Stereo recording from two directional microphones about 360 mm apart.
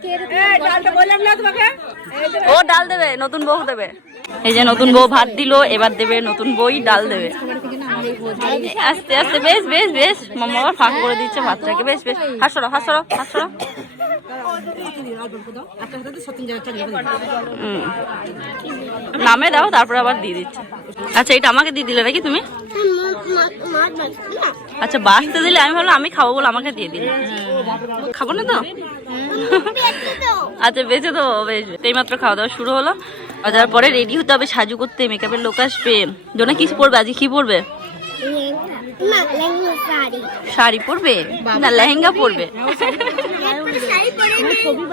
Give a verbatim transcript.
ও ডাল দেবে, নতুন বউ দেবে। এই যে নতুন বউ ভাত দিল, এবার দেবে নতুন বই ডাল দেবে। আস্তে আস্তে বেশ বেশ বেশ মামা আবার ফাঁক করে দিচ্ছে ভাতটাকে। বেশ বেশ হাসরো হাসরো হাসরো। নামে দাও, তারপরে আবার দিয়ে দিচ্ছে। আচ্ছা এটা আমাকে দিয়ে দিলে নাকি তুমি? আচ্ছা বাঁচতে দিলে, আমি ভাবলাম আমি খাবো বলে আমাকে দিয়ে দিলে। খাবো না তো? আচ্ছা বেঁচে তো বেশ। এইমাত্র খাওয়া দাওয়া শুরু হলো, যাওয়ার পরে রেডি হতে হবে সাজু করতে, মেকআপের লোক আসবে। জোনা কি পরবে আজকে? কি পরবে? শাড়ি পরবে না লেহেঙ্গা পরবে?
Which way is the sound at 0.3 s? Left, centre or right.
Left.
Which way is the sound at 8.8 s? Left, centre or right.
Centre.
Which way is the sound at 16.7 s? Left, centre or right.
Left.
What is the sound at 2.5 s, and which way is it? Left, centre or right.
A woman's voice, centre.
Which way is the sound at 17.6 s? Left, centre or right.
Centre.